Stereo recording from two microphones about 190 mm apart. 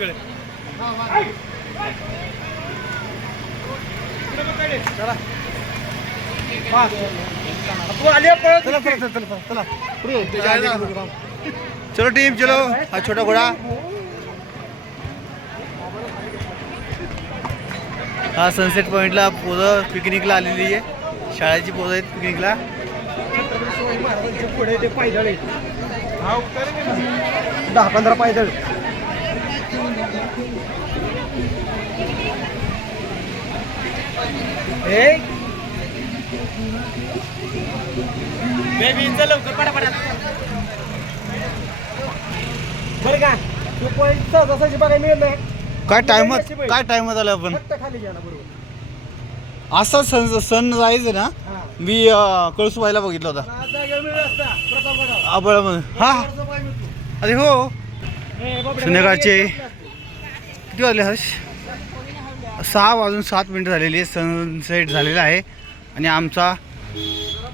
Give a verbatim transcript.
चलो टीम चलो। आज छोटा घोड़ा हा सनसेट पॉइंटला पोरं पिकनिकला आलेली आहे। शाळेची पोरं आहेत पिकनिकला। दहा पंधरा पायदळ लवकर पटापटा बरं का। तू पॉईंट सहजासहजी बघायला मिळत नाही। काय टाइम काय टाइम झाला आपण खाली गेला बरोबर। असा सन सन जायचं ना। मी कळसुबाईला बघितला होता आबळ मध्ये। हा अरे हो संध्याकाळचे किती वाजले हर्ष? सहा वाजून सात मिनिटं झालेली आहे। सनसेट झालेला आहे आणि आमचा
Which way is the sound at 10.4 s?
30° left (ahead or behind).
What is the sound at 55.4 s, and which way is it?
Speech, centre (ahead or behind).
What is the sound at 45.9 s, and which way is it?
Speech, 15° left (ahead or behind).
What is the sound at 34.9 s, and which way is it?
Speech, 60° left (ahead or behind).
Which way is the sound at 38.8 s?
50° left (ahead or behind).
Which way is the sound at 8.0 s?
75° left (ahead or behind).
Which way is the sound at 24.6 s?
45° right (ahead or behind).